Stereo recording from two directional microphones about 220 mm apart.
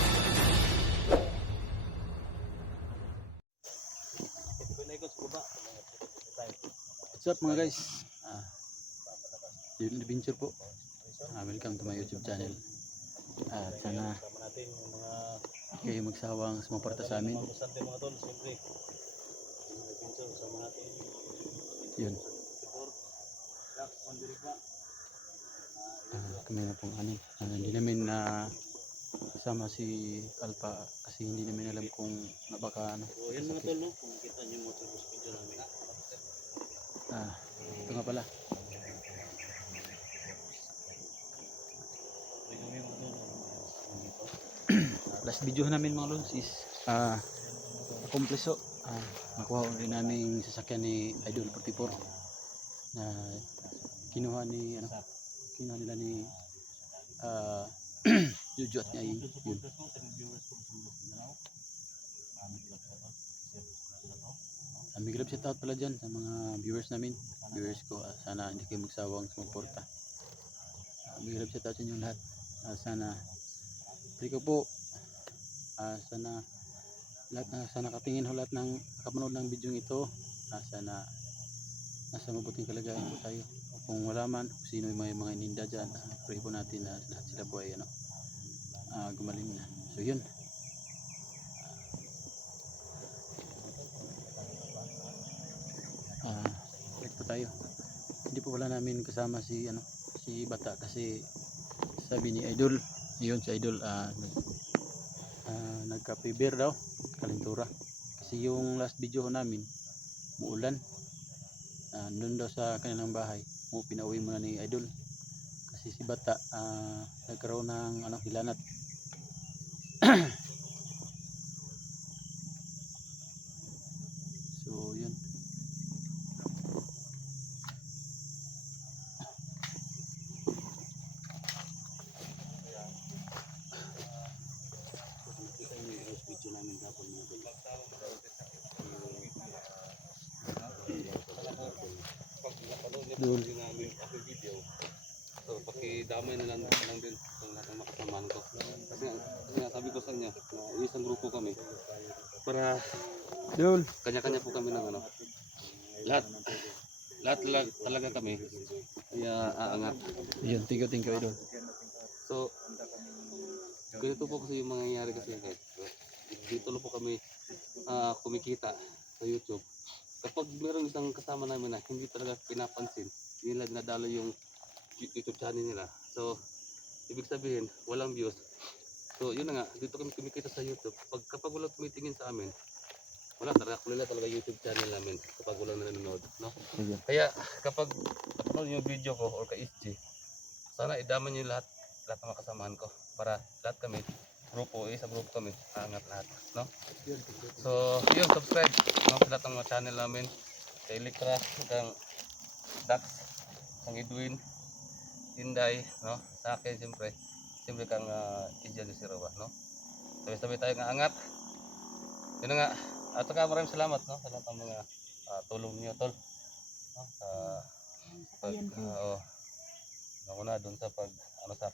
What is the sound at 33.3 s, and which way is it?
Cricket, 45° right (ahead or behind).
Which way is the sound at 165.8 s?
40° left (ahead or behind).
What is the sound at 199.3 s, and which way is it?
Speech, 5° left (ahead or behind).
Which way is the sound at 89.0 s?
Centre (ahead or behind).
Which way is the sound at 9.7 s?
Centre (ahead or behind).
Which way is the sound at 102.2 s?
15° left (ahead or behind).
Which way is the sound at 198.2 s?
25° right (ahead or behind).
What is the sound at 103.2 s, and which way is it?
Speech, centre (ahead or behind).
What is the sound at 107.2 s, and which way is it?
Speech, 10° right (ahead or behind).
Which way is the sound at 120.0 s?
Centre (ahead or behind).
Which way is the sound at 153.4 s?
15° left (ahead or behind).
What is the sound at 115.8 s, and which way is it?
Speech, centre (ahead or behind).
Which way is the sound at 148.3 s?
45° right (ahead or behind).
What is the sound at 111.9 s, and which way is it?
Speech, centre (ahead or behind).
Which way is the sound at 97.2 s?
5° right (ahead or behind).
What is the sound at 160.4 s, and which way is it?
Speech, 45° right (ahead or behind).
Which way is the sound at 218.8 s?
5° left (ahead or behind).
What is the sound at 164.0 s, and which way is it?
Speech, 20° right (ahead or behind).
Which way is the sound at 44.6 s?
10° right (ahead or behind).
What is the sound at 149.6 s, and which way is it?
Speech, 25° right (ahead or behind).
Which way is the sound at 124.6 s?
Centre (ahead or behind).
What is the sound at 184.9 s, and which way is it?
Speech, 40° left (ahead or behind).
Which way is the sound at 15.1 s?
20° right (ahead or behind).